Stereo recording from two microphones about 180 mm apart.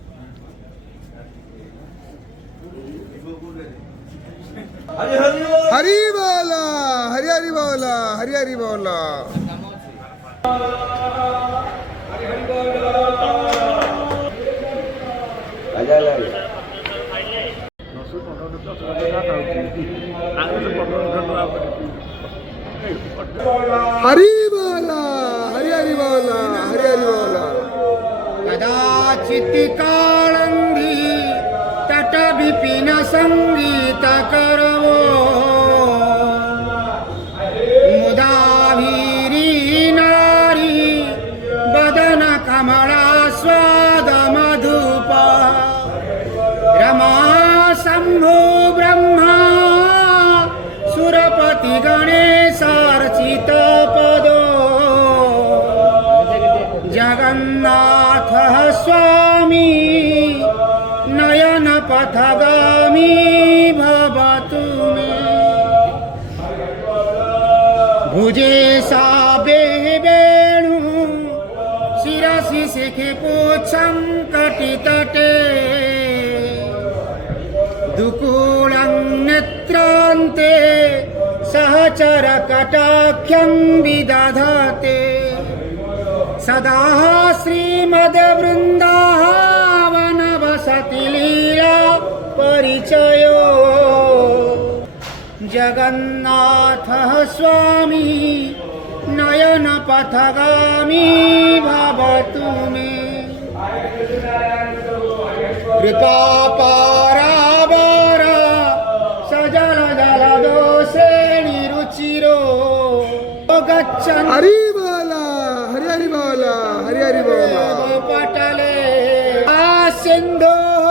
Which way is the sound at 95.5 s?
90° right.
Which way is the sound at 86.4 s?
65° right (ahead or behind).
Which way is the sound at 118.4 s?
45° right (ahead or behind).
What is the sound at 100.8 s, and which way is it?
Music, 90° right.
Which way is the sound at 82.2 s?
50° right (ahead or behind).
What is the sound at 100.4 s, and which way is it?
Music, 90° right.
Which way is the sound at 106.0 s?
75° right (ahead or behind).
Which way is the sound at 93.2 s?
45° right (ahead or behind).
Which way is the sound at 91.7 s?
90° right.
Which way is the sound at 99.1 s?
90° right.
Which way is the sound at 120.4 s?
45° right (ahead or behind).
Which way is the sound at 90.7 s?
75° right (ahead or behind).